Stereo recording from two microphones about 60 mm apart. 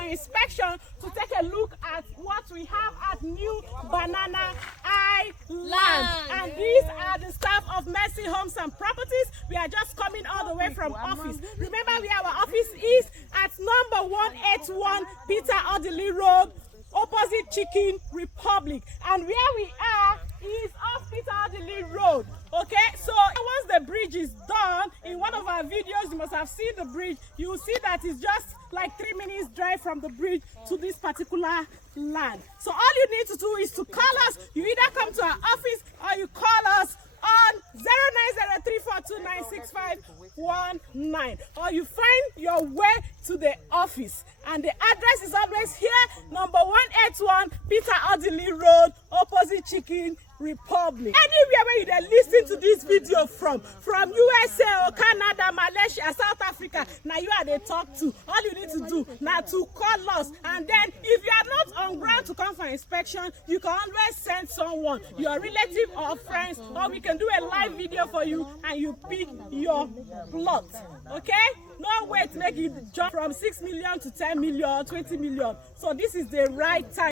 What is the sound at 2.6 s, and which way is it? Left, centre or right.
A child's voice, left.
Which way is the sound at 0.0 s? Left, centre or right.
Left.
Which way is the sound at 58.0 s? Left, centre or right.
Left.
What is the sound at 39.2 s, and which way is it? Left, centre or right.
A woman's voice, left.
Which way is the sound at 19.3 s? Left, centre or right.
Left.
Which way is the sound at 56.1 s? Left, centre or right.
Left.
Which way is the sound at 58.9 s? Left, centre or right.
Left.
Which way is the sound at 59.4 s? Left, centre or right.
Left.